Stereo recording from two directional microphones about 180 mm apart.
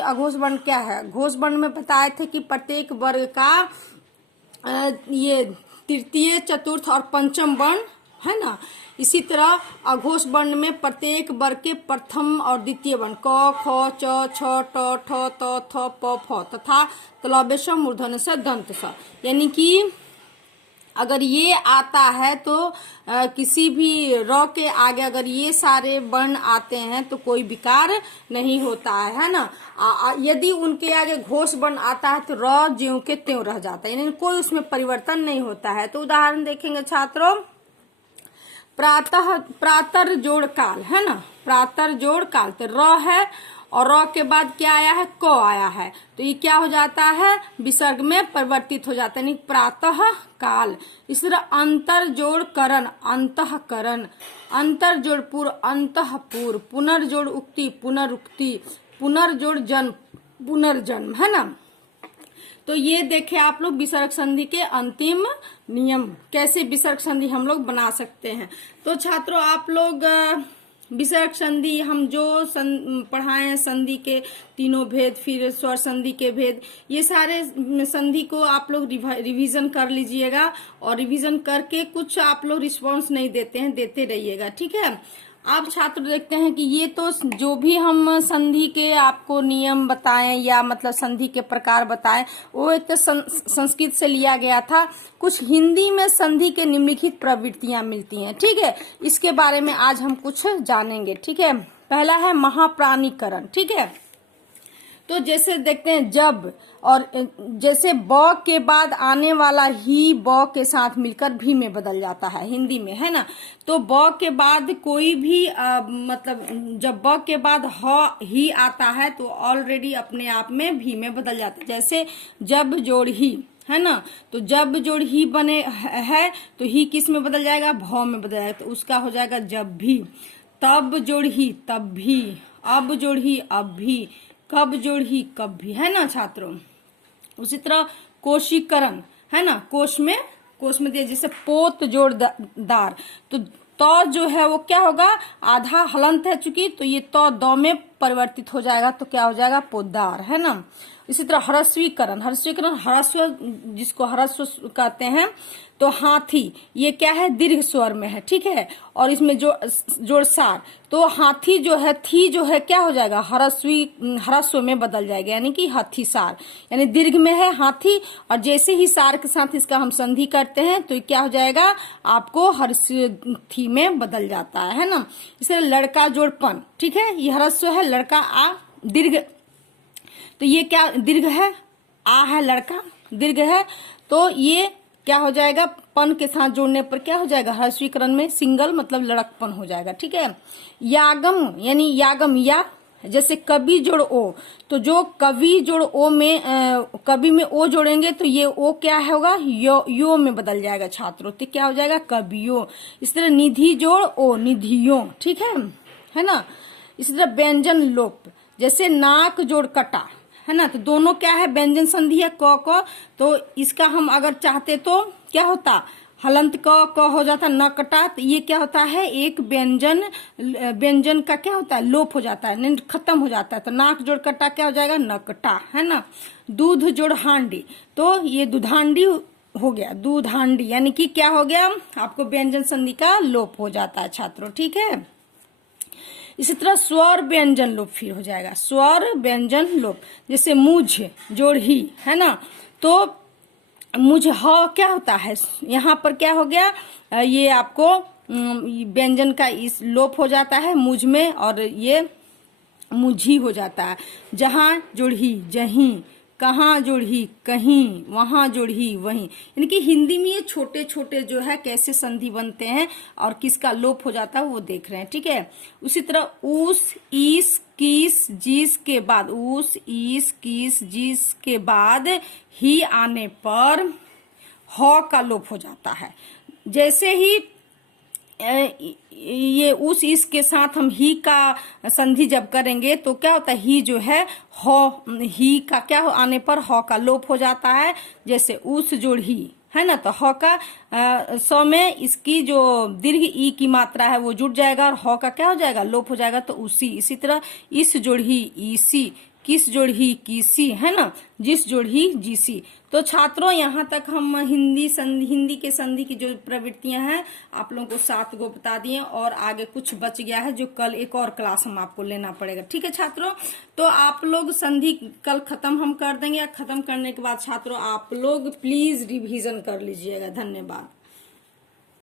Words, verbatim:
अघोष वर्ण क्या है? अघोष वर्ण में बताए थे कि प्रत्येक वर्ग का ये तृतीय, चतुर्थ और पंचम वर्ण है ना। इसी तरह अघोष वर्ण में प्रत्येक वर्ग के प्रथम और द्वितीय वर्ण क, ख, च, छ, ट, ठ, त, थ, प, फ तथा तलव्यश, मूर्धन्यश, दंतश, यानी कि अगर ये आता है तो आ, किसी भी र के आगे अगर ये सारे वर्ण आते हैं तो कोई विकार नहीं होता है, है ना। यदि उनके आगे घोष वर्ण आता है तो र ज्यों के त्यों रह जाता है, यानी कोई उसमें परिवर्तन नहीं होता है। तो उदाहरण देखेंगे छात्रों, प्रातः प्रातर जोड़ काल है ना, प्रातर जोड़ काल तो र है और र के बाद क्या आया है? क आया है, तो ये क्या हो जाता है? विसर्ग में परिवर्तित हो जाता है, यानी प्रातः काल। इस तरह अंतर जोड़ करण, अंतःकरण, अंतर जोड़ पूर्व, अंतःपूर्व, पुनर्जोड़ उक्ति, पुनरुक्ति, पुनर्जोड़ जन्म, पुनर्जन्म, है ना। तो ये देखे आप लोग विसर्ग संधि के अंतिम नियम, कैसे विसर्ग संधि हम लोग बना सकते हैं। तो छात्रों आप लोग विसर्ग संधि हम जो पढ़ाए हैं, संधि के तीनों भेद, फिर स्वर संधि के भेद, ये सारे संधि को आप लोग रिवीजन कर लीजिएगा और रिवीजन करके कुछ आप लोग रिस्पांस नहीं देते हैं, देते रहिएगा, ठीक है। आप छात्र देखते हैं कि ये तो जो भी हम संधि के आपको नियम बताएं या मतलब संधि के प्रकार बताएं वो एक तो संस्कृत से लिया गया था। कुछ हिंदी में संधि के निम्नलिखित प्रवृत्तियां मिलती हैं, ठीक है। इसके बारे में आज हम कुछ जानेंगे, ठीक है। पहला है महाप्राणीकरण, ठीक है। तो जैसे देखते हैं जब और जैसे ब के बाद आने वाला ही ब के साथ मिलकर भी में बदल जाता है हिंदी में, है ना। तो ब के बाद कोई भी आ, मतलब जब ब के बाद ह ही आता है तो ऑलरेडी अपने आप में भी में बदल जाता है। जैसे जब जोड़ ही है ना, तो जब जोड़ ही बने है तो ही किस में बदल जाएगा? भ में बदल जाएगा, तो उसका हो जाएगा जब भी। तब जोड़ ही तब भी, अब जोड़ ही अब भी, कब जोड़ ही कब भी, है ना छात्रों। उसी तरह कोशीकरण है ना, कोश में कोश में दिया जैसे पोत जोड़ दार, तो तो जो है वो क्या होगा? आधा हलंत है चूंकि, तो ये तो दो में परिवर्तित हो जाएगा, तो क्या हो जाएगा? पोदार, है ना। इसी तरह ह्रस्वीकरण, ह्रस्वीकरण ह्रस्व जिसको ह्रस्व कहते हैं, तो हाथी ये क्या है? दीर्घ स्वर में है, ठीक है। और इसमें जो जोड़ सार, तो हाथी जो है थी जो है क्या हो जाएगा? ह्रस्वी ह्रस्व में बदल जाएगा, यानी कि हाथी सार, यानी दीर्घ में है हाथी और जैसे ही सार के साथ इसका हम संधि करते हैं तो क्या हो जाएगा? आपको ह्रस्व थी में बदल जाता है, है ना। इसलिए लड़का जोड़ पन, ठीक है, ये ह्रस्व है, लड़का आ दीर्घ तो ये क्या दीर्घ है, आ है लड़का, दीर्घ है, तो ये क्या हो जाएगा, पन के साथ जोड़ने पर क्या हो जाएगा, ह्रस्वीकरण में सिंगल मतलब लड़कपन हो जाएगा। ठीक है। यागम यानी यागम, या जैसे कवि जोड़ ओ, तो जो कवि जोड़ ओ में कवि में ओ जोड़ेंगे तो ये ओ क्या होगा, यो यो में बदल जाएगा छात्रों, तो क्या हो जाएगा कवियों। इस तरह निधि जोड़ ओ, निधियों। ठीक है है ना। इसी तरह व्यंजन लोप, जैसे नाक जोड़ कटा, है ना, तो दोनों क्या है, व्यंजन संधि है क क, तो इसका हम अगर चाहते तो क्या होता, हलंत क क हो जाता न कटा, तो ये क्या होता है, एक व्यंजन व्यंजन का क्या होता है, लोप हो जाता है, खत्म हो जाता है। तो नाक जोड़ कटा क्या हो जाएगा, नकटा, है ना। दूध जोड़ हांडी, तो ये दूधांडी हो गया, दूधांडी, यानी कि क्या हो गया, आपको व्यंजन संधि का लोप हो जाता है छात्रों। ठीक है। इसी तरह स्वर व्यंजन लोप फिर हो जाएगा, स्वर व्यंजन लोप, जैसे मुझ जोड़ ही, है ना, तो मुझ ह क्या होता है, यहाँ पर क्या हो गया, ये आपको व्यंजन का इस लोप हो जाता है मुझ में, और ये मुझी हो जाता है। जहां जोड़ी जहीं, कहाँ जोड़ी कहीं, वहां जोड़ी वहीं, यानी कि हिंदी में ये छोटे छोटे जो है कैसे संधि बनते हैं और किसका लोप हो जाता है वो देख रहे हैं। ठीक है। उसी तरह उस, इस, किस, जिस के बाद, उस, इस, किस, जिस के बाद ही आने पर ह का लोप हो जाता है। जैसे ही ये उस इस के साथ हम ही का संधि जब करेंगे तो क्या होता है, ही जो है ह, ही का क्या हो आने पर ह का लोप हो जाता है। जैसे उस जोड़ ही, है ना, तो ह का स में इसकी जो दीर्घ ई की मात्रा है वो जुड़ जाएगा और ह का क्या हो जाएगा, लोप हो जाएगा, तो उसी। इसी तरह इस जोड़ ही इसी, किस जोड़ ही किसी, है ना, जिस जोड़ ही जिसी। तो छात्रों यहाँ तक हम हिंदी संधि हिंदी के संधि की जो प्रवृत्तियां हैं आप लोगों को सात गो बता दिए, और आगे कुछ बच गया है जो कल एक और क्लास हम आपको लेना पड़ेगा। ठीक है छात्रों, तो आप लोग संधि कल खत्म हम कर देंगे। खत्म करने के बाद छात्रों आप लोग प्लीज रिवीजन कर लीजिएगा। धन्यवाद।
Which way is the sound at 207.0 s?
25° left (ahead or behind).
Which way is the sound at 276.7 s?
40° left (ahead or behind).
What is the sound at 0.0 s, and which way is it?
Speech, 20° left (ahead or behind).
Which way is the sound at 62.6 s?
35° left (ahead or behind).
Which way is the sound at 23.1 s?
25° left (ahead or behind).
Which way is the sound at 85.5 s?
35° left (ahead or behind).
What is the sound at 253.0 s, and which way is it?
A woman's voice, 30° left (ahead or behind).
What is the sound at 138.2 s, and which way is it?
Speech, 35° left (ahead or behind).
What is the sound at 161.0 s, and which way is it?
A woman's voice, 35° left (ahead or behind).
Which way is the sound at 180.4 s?
35° left (ahead or behind).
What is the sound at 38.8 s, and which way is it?
A woman's voice, 20° left (ahead or behind).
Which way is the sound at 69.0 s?
40° left (ahead or behind).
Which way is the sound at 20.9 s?
25° left (ahead or behind).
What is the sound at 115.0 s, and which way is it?
Speech, 40° left (ahead or behind).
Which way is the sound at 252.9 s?
25° left (ahead or behind).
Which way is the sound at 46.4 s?
25° left (ahead or behind).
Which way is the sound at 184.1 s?
25° left (ahead or behind).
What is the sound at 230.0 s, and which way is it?
A woman's voice, 35° left (ahead or behind).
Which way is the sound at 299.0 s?
45° left (ahead or behind).